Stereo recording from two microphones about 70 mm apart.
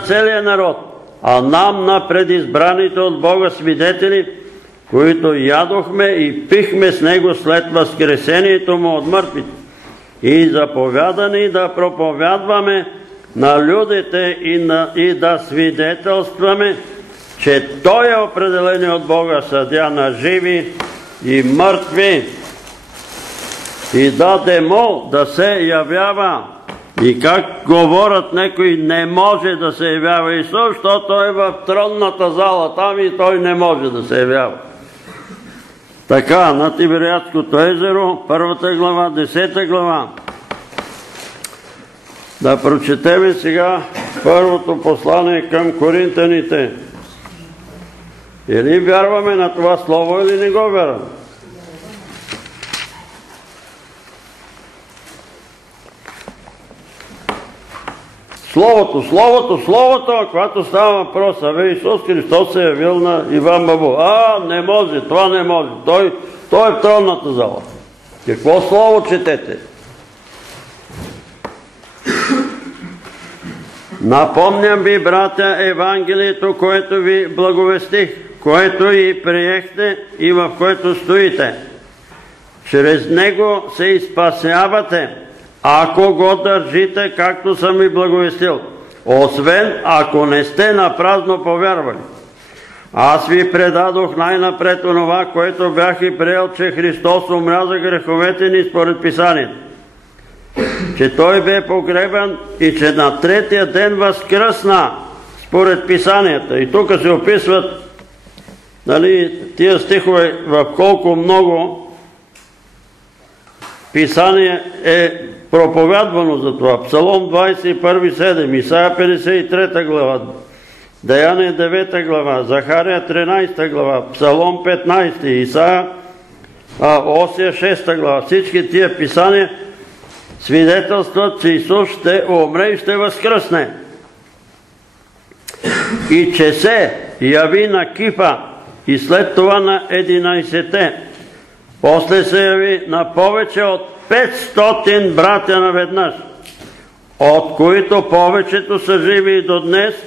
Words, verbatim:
целият народ, а нам на предизбраните от Бога свидетели, които ядохме и пихме с Него след възкресението Му от мъртвите. И заповяда ни да проповядваме на людите и, на, и да свидетелстваме, че Той е определен от Бога съдия на живи и мъртви, и даде Му да се явява. И как говорят некои, не може да се явява Исус, защото Той е в тронната зала там и Той не може да се явява. Така, на Тибериадското езеро, първата глава, десета глава. Да прочетем сега първото послание към коринтяните. Или вярваме на това слово, или не го вярваме. Словото, Словото, Словото, когато става въпрос, а Исус Христос се е явил на Иван Бабу. А, не може, това не може. Той, той е в тронната зала. Какво слово четете? Напомням ви, братя, Евангелието, което ви благовестих, което и приехте и в което стоите. Чрез него се изспасявате, ако го държите, както съм ви благовестил, освен ако не сте напразно повярвали. Аз ви предадох най-напред онова, което бях и приел, че Христос умря за греховете ни според Писанието, че Той бе погребан и че на третия ден възкръсна според Писанията. И тук се описват, нали, тия стихове в колко много Писание е проповядвано за това. Псалом двадесет и първи седем, Исаия петдесет и трета глава, Деяния девета глава, Захария тринадесета глава, Псалом петнадесети, Исаия Осия шеста глава. Всички тия писания свидетелстват, че Исус ще умре и ще възкръсне. И че се яви на Кифа и след това на единадесете. После се яви на повече от петстотин братя наведнъж, от които повечето са живи и до днес,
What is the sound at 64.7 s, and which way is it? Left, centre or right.
A man's voice, right.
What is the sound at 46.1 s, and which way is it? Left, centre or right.
A man's voice, right.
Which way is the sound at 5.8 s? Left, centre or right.
Right.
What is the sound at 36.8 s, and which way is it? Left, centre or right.
A man's voice, right.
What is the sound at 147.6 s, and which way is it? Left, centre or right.
A man's voice, right.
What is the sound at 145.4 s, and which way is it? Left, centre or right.
A man's voice, right.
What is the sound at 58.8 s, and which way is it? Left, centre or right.
A man's voice, centre.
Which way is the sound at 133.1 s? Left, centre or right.
Centre.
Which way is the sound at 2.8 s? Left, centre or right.
Right.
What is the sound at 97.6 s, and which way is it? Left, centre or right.
A man's voice, right.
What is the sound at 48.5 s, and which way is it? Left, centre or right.
A man's voice, centre.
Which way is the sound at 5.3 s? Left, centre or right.
Centre.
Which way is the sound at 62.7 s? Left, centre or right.
Centre.